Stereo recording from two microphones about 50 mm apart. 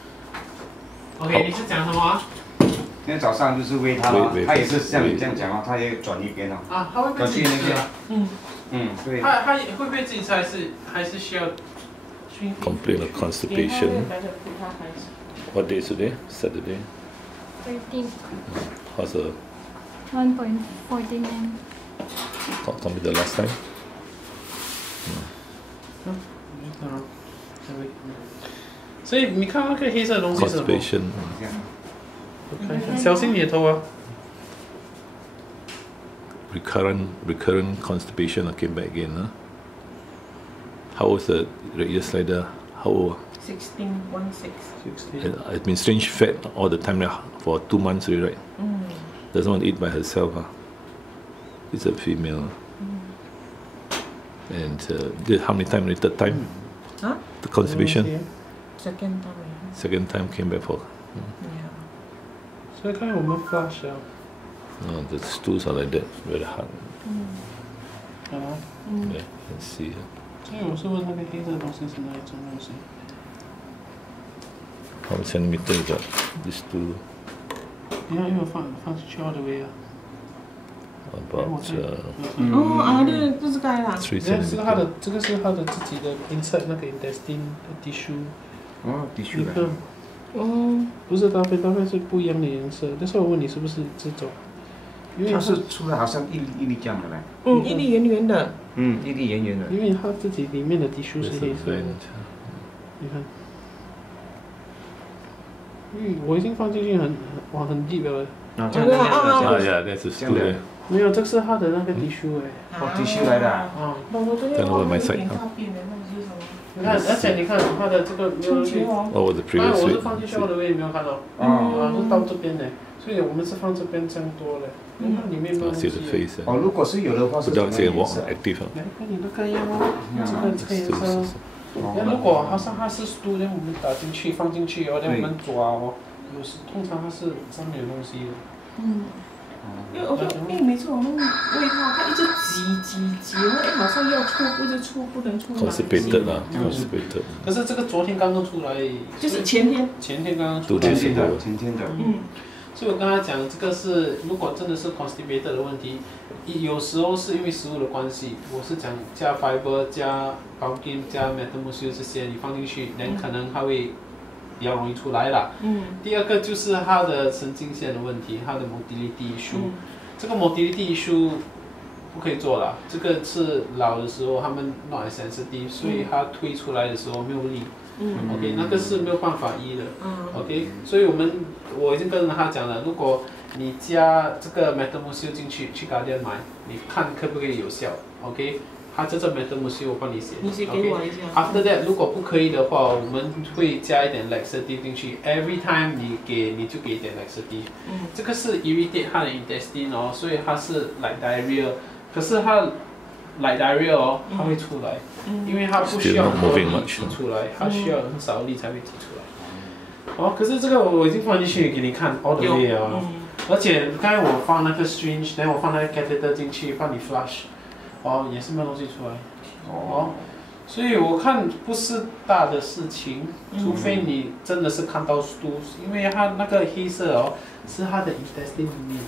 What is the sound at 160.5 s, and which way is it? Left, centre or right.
Speech, centre.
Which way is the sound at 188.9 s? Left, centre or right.
Centre.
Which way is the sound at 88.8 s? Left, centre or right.
Centre.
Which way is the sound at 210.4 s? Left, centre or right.
Left.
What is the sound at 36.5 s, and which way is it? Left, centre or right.
Speech, centre.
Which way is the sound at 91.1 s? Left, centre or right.
Left.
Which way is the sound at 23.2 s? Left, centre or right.
Centre.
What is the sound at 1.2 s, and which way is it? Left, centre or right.
Speech, centre.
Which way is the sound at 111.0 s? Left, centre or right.
Left.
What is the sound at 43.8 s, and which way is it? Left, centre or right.
Speech, centre.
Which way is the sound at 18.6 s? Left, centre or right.
Centre.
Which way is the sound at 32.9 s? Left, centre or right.
Centre.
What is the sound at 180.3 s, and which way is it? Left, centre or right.
Speech, left.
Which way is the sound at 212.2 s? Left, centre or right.
Centre.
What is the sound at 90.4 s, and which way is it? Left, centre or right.
Speech, centre.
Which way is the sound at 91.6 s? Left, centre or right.
Centre.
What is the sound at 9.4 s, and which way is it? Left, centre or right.
Speech, centre.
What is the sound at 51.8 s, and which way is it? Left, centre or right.
Speech, centre.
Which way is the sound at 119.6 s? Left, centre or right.
Centre.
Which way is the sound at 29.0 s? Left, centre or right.
Centre.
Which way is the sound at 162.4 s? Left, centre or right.
Centre.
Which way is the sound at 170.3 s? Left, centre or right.
Centre.